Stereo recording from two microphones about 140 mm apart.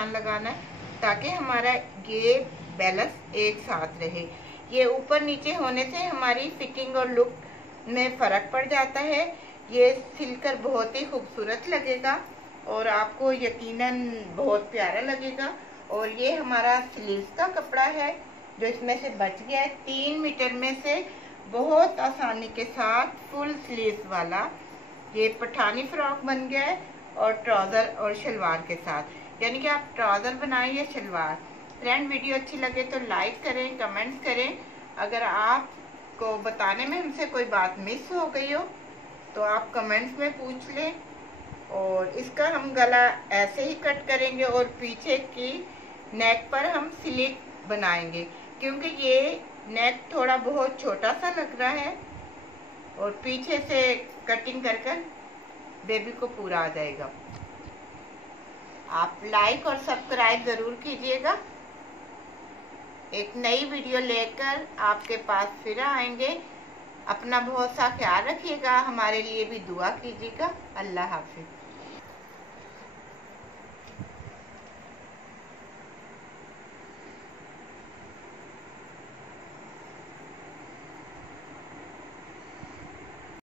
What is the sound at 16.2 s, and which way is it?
A woman's voice, 25° right (ahead or behind).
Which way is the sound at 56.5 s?
15° right (ahead or behind).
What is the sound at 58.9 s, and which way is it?
A woman's voice, 15° right (ahead or behind).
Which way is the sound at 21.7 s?
5° right (ahead or behind).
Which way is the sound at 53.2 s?
15° right (ahead or behind).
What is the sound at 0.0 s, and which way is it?
A woman's voice, 15° right (ahead or behind).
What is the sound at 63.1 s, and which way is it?
A woman's voice, 20° right (ahead or behind).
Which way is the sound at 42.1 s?
15° right (ahead or behind).